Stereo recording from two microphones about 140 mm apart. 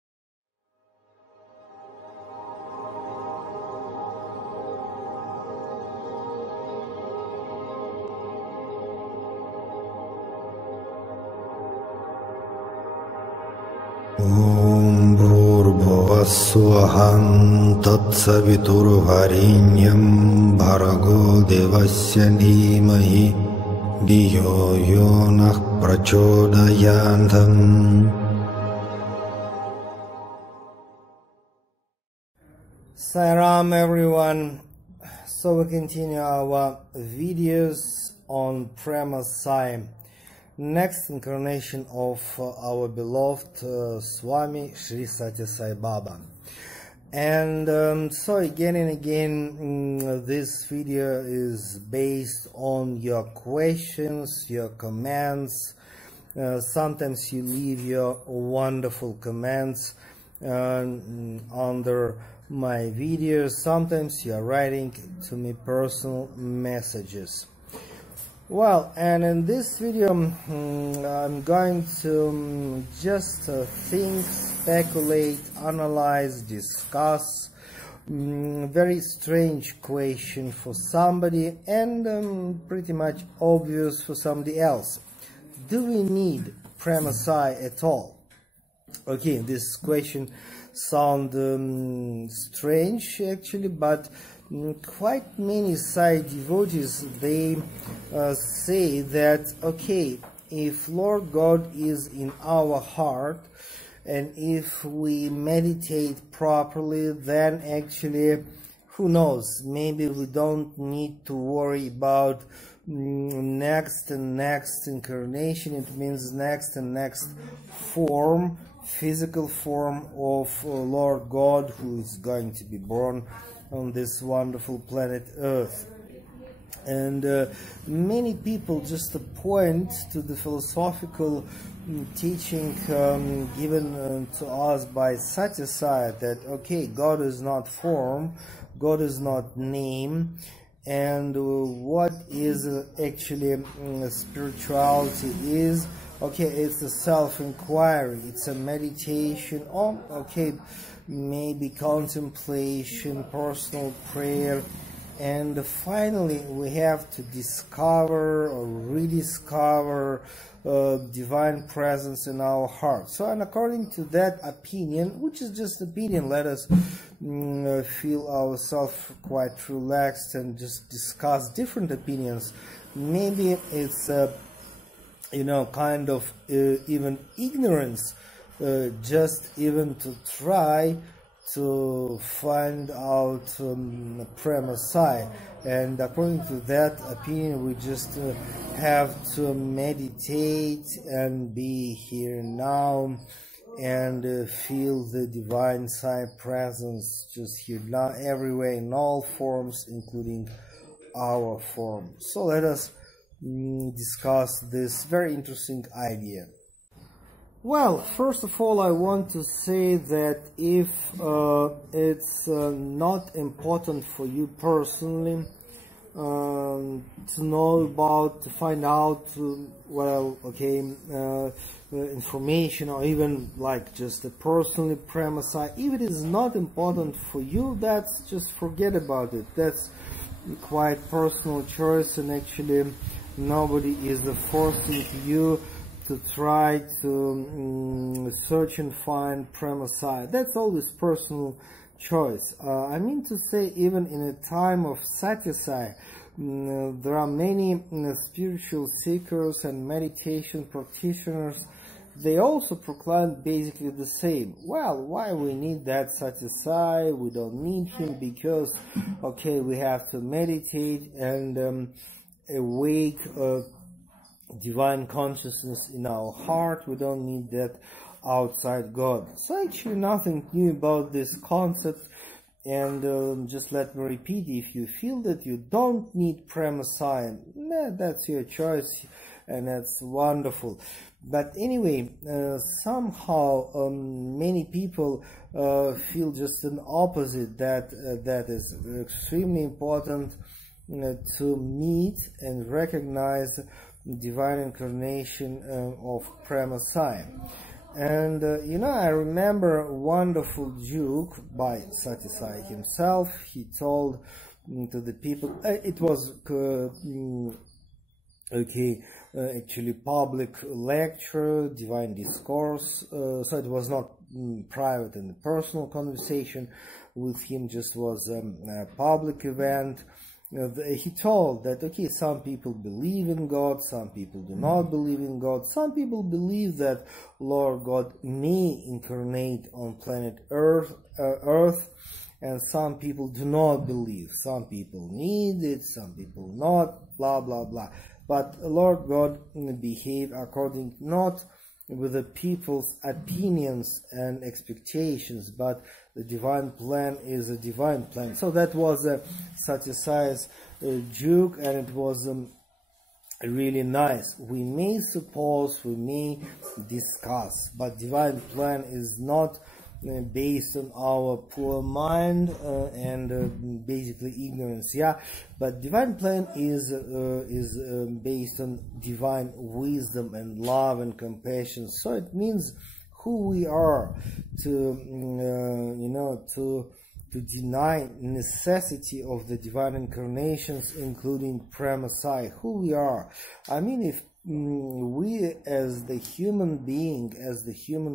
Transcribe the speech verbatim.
Om Bhurvuvassuham Tatsaviturvarenyam Bhargo Devasya Dhimahi Dhiyo Yonah Prachodayantham. Salam everyone. So we continue our videos on Prema Sai, next incarnation of uh, our beloved uh, Swami Sri Sathya Sai Baba. And um, so again and again, mm, this video is based on your questions, your comments. Uh, sometimes you leave your wonderful comments uh, under my videos. Sometimes you are writing to me personal messages. Well, and in this video um, I'm going to um, just uh, think, speculate, analyze, discuss um, very strange question for somebody and um, pretty much obvious for somebody else. Do we need Prema Sai at all? Okay, this question sounds um, strange actually, but quite many Sai devotees, they uh, say that, okay, if Lord God is in our heart and if we meditate properly, then actually, who knows, maybe we don't need to worry about next and next incarnation. It means next and next form, physical form of uh, Lord God who is going to be born on this wonderful planet Earth. And uh, many people just point to the philosophical um, teaching um, given uh, to us by Sathya Sai that, okay, God is not form, God is not name, and uh, what is uh, actually uh, spirituality is, okay, it's a self-inquiry, it's a meditation, oh, okay, maybe contemplation, personal prayer, and finally we have to discover or rediscover uh, divine presence in our heart. So, and according to that opinion, which is just opinion, let us mm, feel ourselves quite relaxed and just discuss different opinions. Maybe it's uh, you know, kind of uh, even ignorance, uh, just even to try to find out um, Prema Sai, and according to that opinion we just uh, have to meditate and be here now and uh, feel the divine Sai presence just here now, everywhere, in all forms, including our form. So let us mm, discuss this very interesting idea. Well, first of all, I want to say that if uh, it's uh, not important for you personally um, to know about, to find out, uh, well, okay, uh, information, or even like just a personal premise, if it is not important for you, that's just forget about it. That's quite personal choice, and actually nobody is forcing you to try to um, search and find premisi. That's always personal choice. Uh, I mean to say, even in a time of satisai, um, there are many um, spiritual seekers and meditation practitioners. They also proclaim basically the same. Well, why we need that satisai? We don't need him because, okay, we have to meditate and um, awake uh, divine consciousness in our heart. We don't need that outside God. So actually nothing new about this concept. And um, just let me repeat, if you feel that you don't need premisi, nah, that's your choice, and that's wonderful. But anyway, uh, somehow um, many people uh, feel just an opposite, that uh, that is extremely important uh, to meet and recognize divine incarnation uh, of premisi. And uh, you know, I remember a wonderful joke by Satisai himself. He told um, to the people, uh, it was uh, um, okay, uh, actually public lecture, divine discourse, uh, so it was not um, private and personal conversation with him, just was um, a public event. Uh, he told that, okay, some people believe in God, some people do not believe in God, some people believe that Lord God may incarnate on planet Earth, uh, Earth, and some people do not believe. Some people need it, some people not, blah, blah, blah. But Lord God behaved according not with the people's opinions and expectations, but the divine plan is a divine plan. So that was a Satisai's uh, joke, and it was um, really nice. We may suppose, we may discuss, but divine plan is not uh, based on our poor mind uh, and uh, basically ignorance, yeah. But divine plan is uh, is uh, based on divine wisdom and love and compassion. So it means who we are, to uh, you know, to to deny necessity of the divine incarnations, including premisi, who we are. I mean, if um, we as the human being, as the human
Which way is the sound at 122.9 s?
Centre (ahead or behind).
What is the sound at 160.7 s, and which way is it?
Speech, centre (ahead or behind).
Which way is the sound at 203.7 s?
Centre (ahead or behind).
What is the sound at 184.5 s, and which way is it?
Speech, centre (ahead or behind).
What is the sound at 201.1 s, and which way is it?
Speech, centre (ahead or behind).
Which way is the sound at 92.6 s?
Centre (ahead or behind).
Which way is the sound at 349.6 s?
10° right (ahead or behind).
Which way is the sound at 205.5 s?
Centre (ahead or behind).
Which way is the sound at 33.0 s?
Centre (ahead or behind).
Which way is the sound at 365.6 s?
10° right (ahead or behind).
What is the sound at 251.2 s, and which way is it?
Speech, 15° right (ahead or behind).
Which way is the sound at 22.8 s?
Centre (ahead or behind).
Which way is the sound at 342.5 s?
10° right (ahead or behind).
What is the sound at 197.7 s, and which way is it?
Speech, centre (ahead or behind).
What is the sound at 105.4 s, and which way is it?
Speech, centre (ahead or behind).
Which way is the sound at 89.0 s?
Centre (ahead or behind).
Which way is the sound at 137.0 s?
Centre (ahead or behind).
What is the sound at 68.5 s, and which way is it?
Speech, 5° right (ahead or behind).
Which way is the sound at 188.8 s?
Centre (ahead or behind).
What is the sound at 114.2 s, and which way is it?
Speech, centre (ahead or behind).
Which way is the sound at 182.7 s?
Centre (ahead or behind).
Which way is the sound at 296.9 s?
10° right (ahead or behind).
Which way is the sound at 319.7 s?
10° right (ahead or behind).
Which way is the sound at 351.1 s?
10° right (ahead or behind).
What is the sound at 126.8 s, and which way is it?
Speech, centre (ahead or behind).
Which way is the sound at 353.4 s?
10° right (ahead or behind).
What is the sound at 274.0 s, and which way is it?
Speech, 10° right (ahead or behind).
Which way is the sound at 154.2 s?
Centre (ahead or behind).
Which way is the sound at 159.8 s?
5° right (ahead or behind).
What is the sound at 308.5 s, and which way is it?
Speech, 15° right (ahead or behind).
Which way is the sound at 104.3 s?
15° right (ahead or behind).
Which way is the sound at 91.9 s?
Centre (ahead or behind).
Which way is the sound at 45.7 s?
5° right (ahead or behind).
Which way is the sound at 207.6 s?
10° right (ahead or behind).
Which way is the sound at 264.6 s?
10° right (ahead or behind).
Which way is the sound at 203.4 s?
20° left (ahead or behind).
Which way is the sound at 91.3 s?
Centre (ahead or behind).